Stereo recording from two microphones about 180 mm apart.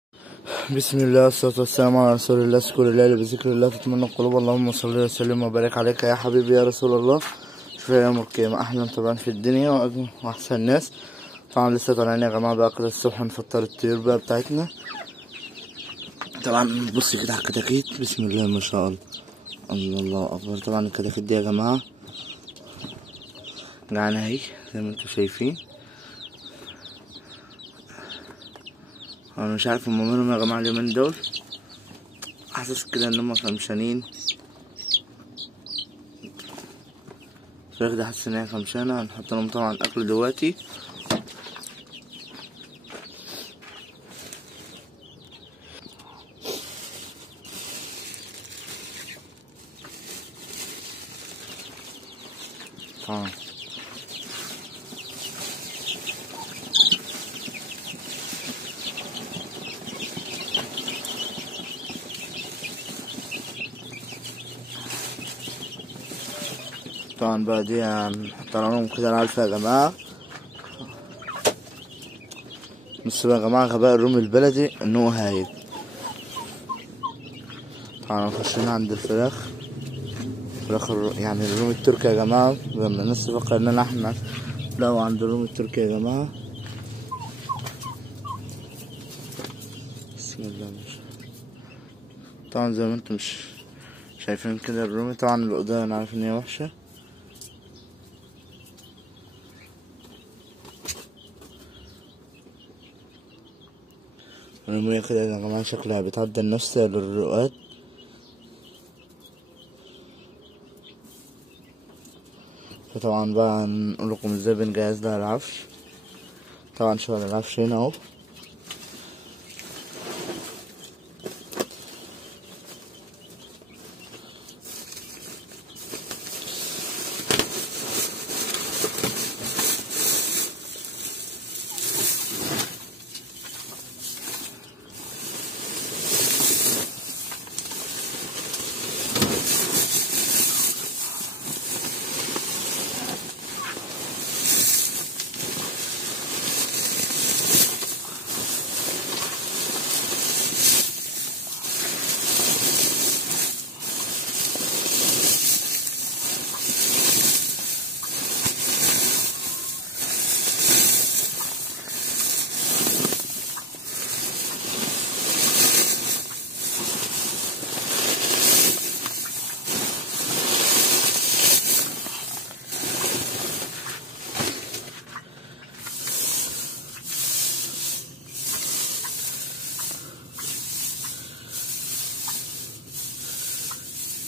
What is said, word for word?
بسم الله والصلاة والسلام على رسول الله. اذكر الله بذكر الله تطمئن القلوب. اللهم صل وسلم وبارك عليك يا حبيبي يا رسول الله. شوف يا مركيمة أحلى طبعا في الدنيا وأحسن ناس. طبعا لسه طالعين يا جماعة بقى كده الصبح نفطر الطيور بقى بتاعتنا. طبعا بص كده على الكتاكيت، بسم الله ما شاء الله، الله الله أكبر. طبعا الكتاكيت دي يا جماعة جعانة اهي زي ما انتوا شايفين. انا مش عارف هما مالهم يا جماعه اليومين دول، حاسس كده ان هما خمشانين. الفراخ دي حاسس ان هي خمشانه. هنحط لهم طبعا اكل دلوقتي. طبعا طبعا بقى دي هنحط لهم كده العلفة يا جماعة. بصوا يا جماعة غباء الرومي البلدي ان هو هايل. طبعا هنخش هنا عند الفراخ، فراخ يعني الرومي التركي يا جماعة. لما الناس تفكر اننا احنا لا، عند الرومي التركي يا جماعة. بسم الله ما شاء الله. طبعا زي ما انتم مش شايفين كده الرومي. طبعا الأوضاع انا عارف ان هي وحشة. الرمية كده يا جماعة شكلها بتعدل نفسها للرقاد. فطبعا بقى هنقول لكم ازاي بنجهز لها العفش. طبعا شغل العفش هنا اهو.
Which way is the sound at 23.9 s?
10° right (ahead or behind).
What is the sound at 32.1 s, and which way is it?
Chicken, 10° right (ahead or behind).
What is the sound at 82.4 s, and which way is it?
Speech, 35° right (ahead or behind).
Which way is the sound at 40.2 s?
5° right (ahead or behind).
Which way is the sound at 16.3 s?
25° right (ahead or behind).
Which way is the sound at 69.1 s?
15° right (ahead or behind).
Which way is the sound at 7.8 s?
15° right (ahead or behind).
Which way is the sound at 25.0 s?
10° left (ahead or behind).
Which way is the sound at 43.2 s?
10° right (ahead or behind).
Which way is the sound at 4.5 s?
5° right (ahead or behind).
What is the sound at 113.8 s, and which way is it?
Speech, 20° right (ahead or behind).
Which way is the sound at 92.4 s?
10° left (ahead or behind).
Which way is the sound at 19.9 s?
25° right (ahead or behind).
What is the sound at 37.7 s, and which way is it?
Speech, 30° right (ahead or behind).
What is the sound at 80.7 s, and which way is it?
A man's voice, 15° right (ahead or behind).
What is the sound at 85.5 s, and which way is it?
Speech, 50° right (ahead or behind).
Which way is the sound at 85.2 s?
30° right (ahead or behind).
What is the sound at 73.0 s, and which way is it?
A man's voice, 25° right (ahead or behind).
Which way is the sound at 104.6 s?
40° right (ahead or behind).